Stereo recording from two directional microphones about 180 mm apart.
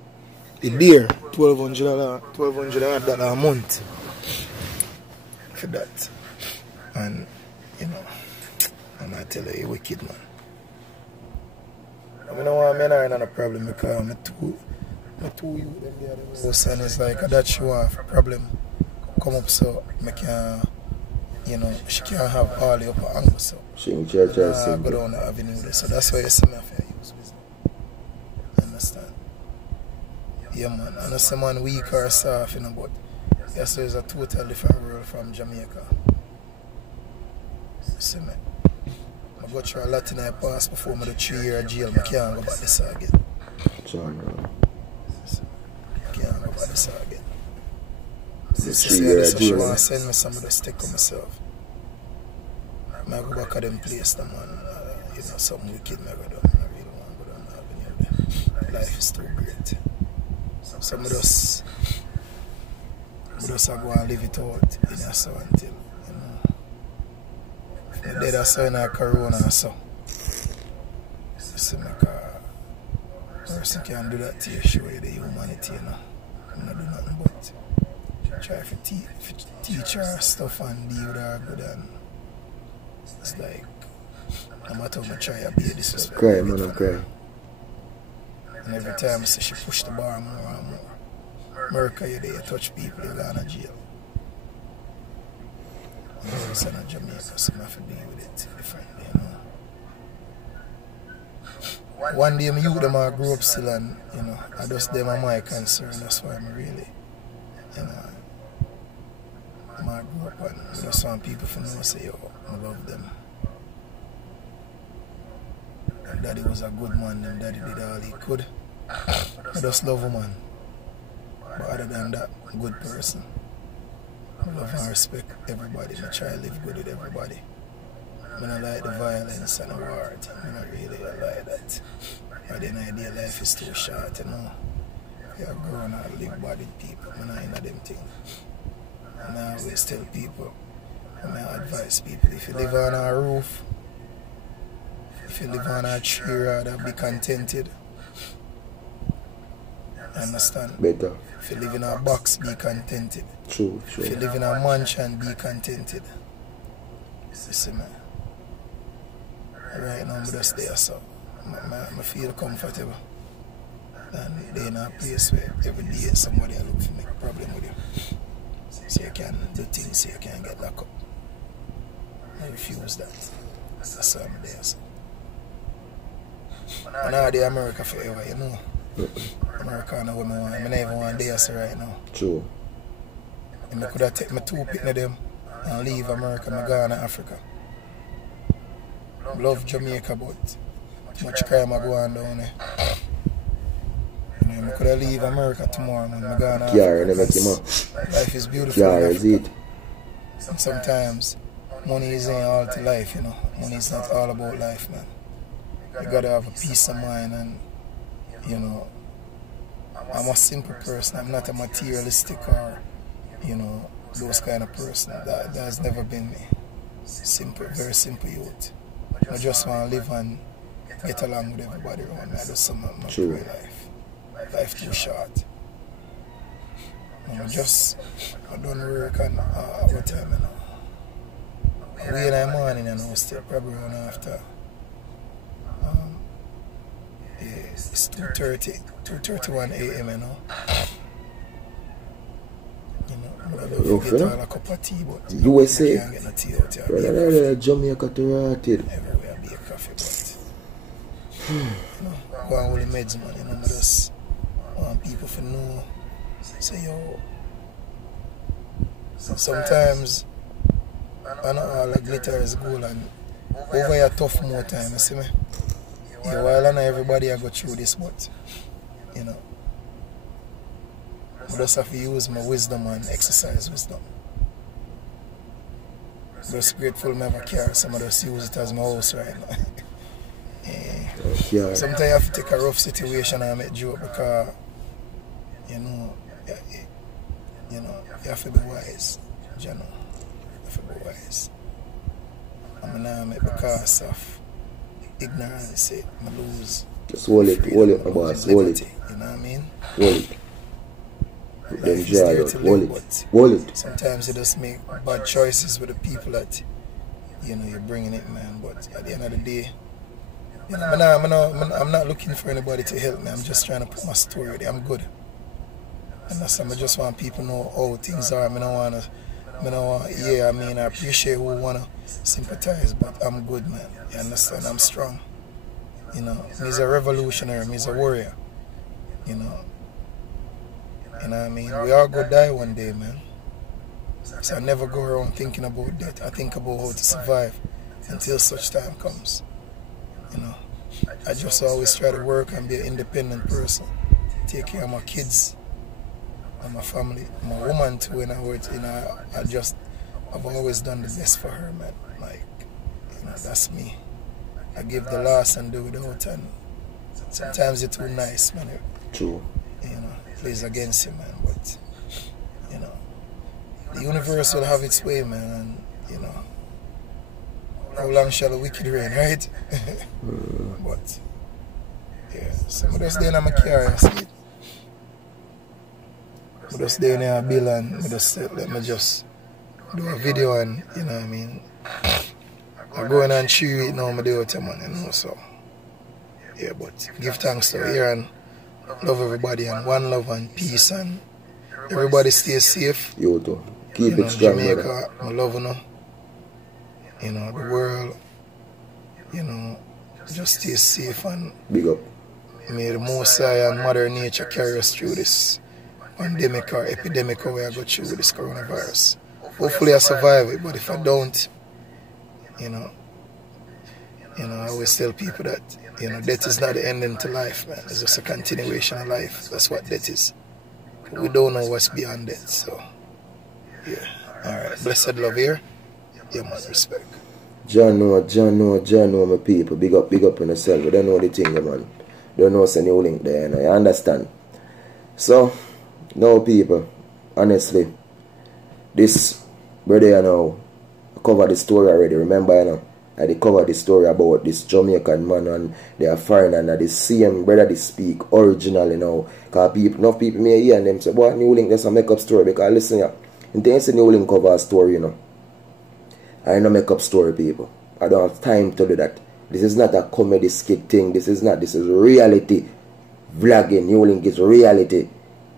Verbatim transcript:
The beer, twelve hundred dollars twelve hundred dollars a month for that. And, you know, I'm going to tell you, you're wicked, man. I mean, I want men are in a problem because I'm too, I'm too you, them the other house, and it's like that she want a problem come up so I can, you know, she can't have all the upper angle, so she can try to uh, go down the avenue there. So that's why you see me if I use business. Understand? Yeah, man. I know someone weak or soft, you know, but yes, there's a total different world from Jamaica. See me? I go through a lot in my past before I do three years jail. I can't go back this again. Sorry, man. I can't go back this again. This is the she want to send me some of the stick on myself. I go back at them place, man. Uh, you know, something wicked I go down. I really want to go down the avenue there. Life is too great. Some of us, some of us are going to live it out in a so until, you know. If I did a so in a corona or so. You see me, a person can do that to you, show you the humanity, you know. I'm not doing nothing but try to te teach her stuff and deal with her good, and it's like, no matter how I try to be a disrespect. Cry, man, I'm crying. And every time I say she push the bar more and more. America, you there, you touch people, you go to jail. You know, it's in Jamaica, so I have to deal with it differently, you know. One day, my youth them are grow up still, and, you know, I just them are my concern, that's why I'm really, you know, I grew up and I just want people to know, say, yo, I love them. And daddy was a good man, and daddy did all he could. I just love him, man. But other than that, a good person. I love and respect everybody. I try to live good with everybody. I don't like the violence and the war. I don't really like that. But then idea life is too short, you know. You're grown and live bad with people. I'm not in them things. And I always tell people, and I advise people, if you live on a roof, if you live on a tree, rather be contented. Understand? Better. If you live in a box, be contented. True, true. If you live in a mansion, be contented. You see me? Right now, I'm just there, so I feel comfortable. And they're in a place where every day somebody will look for me, problem with you. So you can do things so you can get locked up. I refuse that. That's why I'm there. So. I'm not in America forever, you know. America is not what I want. I'm not even one day so right now. True. And I could have taken my two picking of them and leave America and go to Africa. I love Jamaica, but much crime I go on down there. I could have leave America tomorrow and I go on Africa. Life is beautiful. Yeah, is it? And sometimes money isn't all to life, you know. Money is not all about life, man. You gotta have a peace of mind, and you know, I'm a simple person. I'm not a materialistic or, you know, those kind of person. That, that has never been me. Simple, very simple youth. I just want to live and get along with everybody around me. I just sum up my pray life. Life too short. I just I don't work on uh, overtime, you know. We in the morning, you know, still probably run after um, Yes, it's two thirty, two thirty-one a m you know. You know, I'm going to get all a cup of tea, but U S A. I can't get no tea out here. Brother, Jamaica to rotted. Everywhere be a coffee, but you know, go on with the meds, man. You know, I just want people to know. Say, yo, sometimes I know all the glitter is gold, and over a tough more time, you see me? Yeah, while I know everybody I go through this, but you know, I just have to use my wisdom and exercise wisdom. I'm just grateful I have a car, so I just use it as my house right now. Yeah. Sometimes I have to take a rough situation and make joke because, you know, you know, you have to be wise, you know, you have to be wise. I'm not make because of ignorance, I lose. Just hold it, hold it, my boss, hold it. You know what I mean? Hold it. Then dry out, hold it, hold it. Sometimes you just make bad choices with the people that, you know, you're bringing it, man, but at the end of the day, you know, I'm not, I'm not, I'm not looking for anybody to help me, I'm just trying to put my story there, I'm good. And that's why I just want people to know how things are. I don't want to, I don't want, yeah, I mean, I appreciate who want to sympathize, but I'm good, man. You understand? I'm strong. You know, he's a revolutionary, he's a warrior. You know. You know what I mean? We all go die one day, man. So I never go around thinking about death. I think about how to survive until such time comes. You know. I just always try to work and be an independent person. Take care of my kids. And my family, my woman too, in other words, you know, I just, I've always done the best for her, man. Like, you know, that's me. I give the last and do without, and sometimes it's too nice, man. True. You know, plays against you, man, but, you know, the universe will have its way, man, and, you know, how long shall the wicked reign, right? mm. But, yeah, some of those days I'm a carrier, see it. I just stay in a bill and I just let me just do a video and, you know what I mean, I go in and chew it now, I do it, man, you know, so, yeah, but give thanks to here and love everybody and one love and peace and everybody stay safe. You too. Keep you it know, strong, Jamaica, brother. I love you know, you know, the world, you know, just stay safe and big up. May the Most High and Mother Nature carry us through this pandemic or epidemic where I go through with this coronavirus. Hopefully I survive it, but if I don't, you know, you know, I always tell people that, you know, death is not the ending to life, man. It's just a continuation of life. That's what death is. We don't know what's beyond death, so, yeah. Alright, blessed love here. Yeah, man, respect. John know, John know, John know my people. Big up, big up on yourself. We don't know the thing, man. Don't know send you link there, you know, you understand? So, no people, honestly, this brother, you know, I covered the story already. Remember, you know, I covered the story about this Jamaican man and they are foreigner and the same brother they speak original, you know. Because people, enough people may hear and them say, boy, New Link, that's a make up story. Because listen, yeah, in terms of New Link cover a story, you know, I don't make up story, people. I don't have time to do that. This is not a comedy skit thing. This is not, this is reality. Vlogging, New Link is reality.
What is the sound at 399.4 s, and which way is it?
Speech, 10° left (ahead or behind).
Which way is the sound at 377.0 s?
Centre (ahead or behind).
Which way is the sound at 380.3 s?
10° left (ahead or behind).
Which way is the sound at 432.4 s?
15° left (ahead or behind).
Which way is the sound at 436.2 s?
15° left (ahead or behind).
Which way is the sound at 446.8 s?
10° left (ahead or behind).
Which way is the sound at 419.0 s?
5° left (ahead or behind).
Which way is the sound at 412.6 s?
10° left (ahead or behind).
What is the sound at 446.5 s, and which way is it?
Speech, 10° right (ahead or behind).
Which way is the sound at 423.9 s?
10° left (ahead or behind).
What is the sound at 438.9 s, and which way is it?
Speech, 10° left (ahead or behind).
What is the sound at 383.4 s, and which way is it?
Speech, 10° left (ahead or behind).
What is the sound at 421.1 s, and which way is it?
Speech, 5° left (ahead or behind).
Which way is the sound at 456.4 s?
10° left (ahead or behind).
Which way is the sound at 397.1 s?
10° left (ahead or behind).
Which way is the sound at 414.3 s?
5° left (ahead or behind).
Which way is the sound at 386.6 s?
10° left (ahead or behind).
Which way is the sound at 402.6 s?
5° left (ahead or behind).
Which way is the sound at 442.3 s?
15° left (ahead or behind).